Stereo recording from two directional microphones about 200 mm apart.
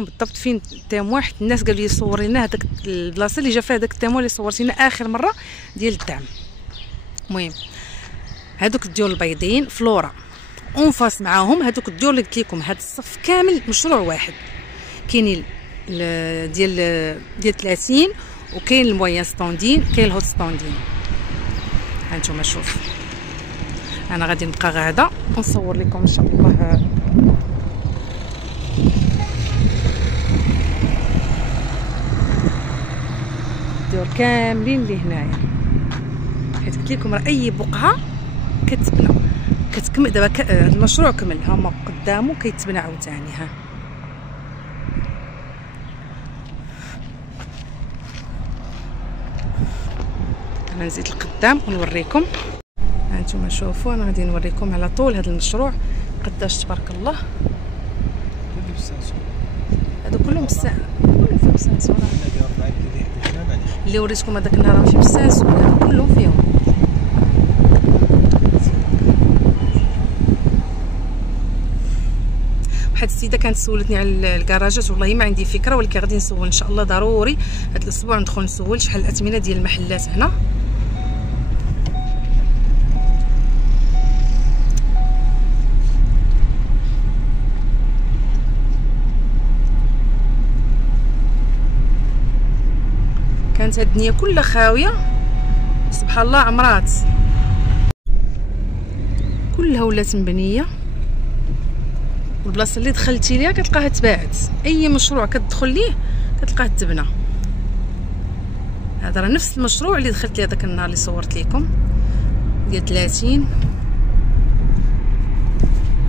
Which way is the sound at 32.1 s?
15° left (ahead or behind).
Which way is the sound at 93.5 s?
20° left (ahead or behind).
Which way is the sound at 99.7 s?
10° left (ahead or behind).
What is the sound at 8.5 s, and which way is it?
Speech, 5° left (ahead or behind).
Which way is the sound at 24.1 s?
5° left (ahead or behind).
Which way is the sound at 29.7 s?
60° left (ahead or behind).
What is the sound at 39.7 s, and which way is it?
Speech, 10° left (ahead or behind).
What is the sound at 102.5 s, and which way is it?
Speech, 5° left (ahead or behind).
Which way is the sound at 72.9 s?
15° left (ahead or behind).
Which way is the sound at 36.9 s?
10° left (ahead or behind).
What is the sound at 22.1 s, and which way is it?
Speech, 5° left (ahead or behind).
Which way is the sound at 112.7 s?
20° left (ahead or behind).